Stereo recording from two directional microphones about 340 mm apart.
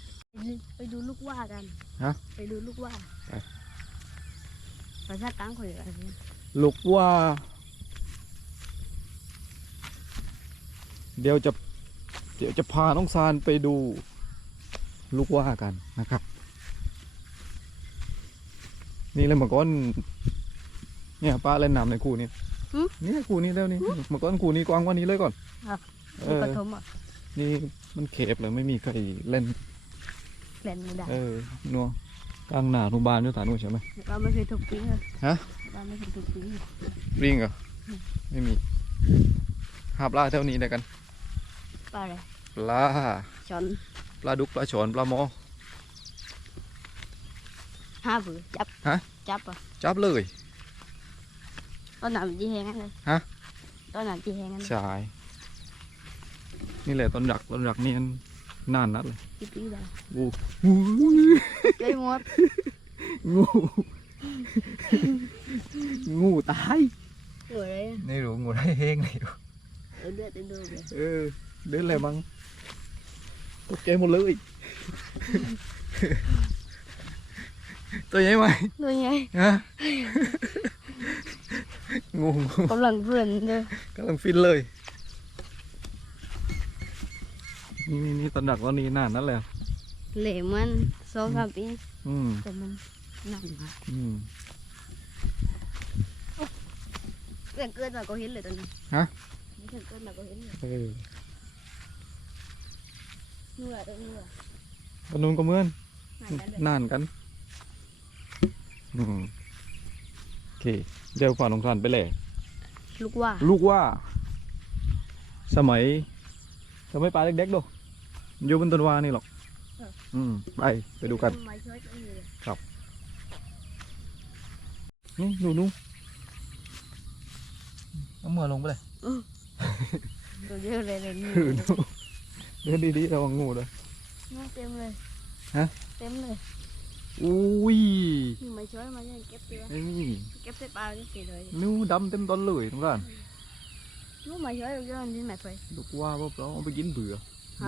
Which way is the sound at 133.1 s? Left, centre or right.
Centre.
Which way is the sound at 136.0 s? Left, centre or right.
Centre.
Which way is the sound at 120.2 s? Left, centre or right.
Centre.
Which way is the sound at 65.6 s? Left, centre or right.
Centre.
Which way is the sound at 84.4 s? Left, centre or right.
Centre.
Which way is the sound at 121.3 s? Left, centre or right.
Centre.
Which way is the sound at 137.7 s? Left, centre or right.
Centre.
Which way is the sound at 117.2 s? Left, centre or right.
Centre.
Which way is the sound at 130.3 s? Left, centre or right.
Centre.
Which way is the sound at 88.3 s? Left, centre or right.
Centre.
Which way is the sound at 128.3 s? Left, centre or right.
Centre.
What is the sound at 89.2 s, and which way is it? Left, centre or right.
Speech, centre.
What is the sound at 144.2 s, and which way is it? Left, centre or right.
Speech, centre.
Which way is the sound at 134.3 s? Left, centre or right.
Centre.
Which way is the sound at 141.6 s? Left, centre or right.
Centre.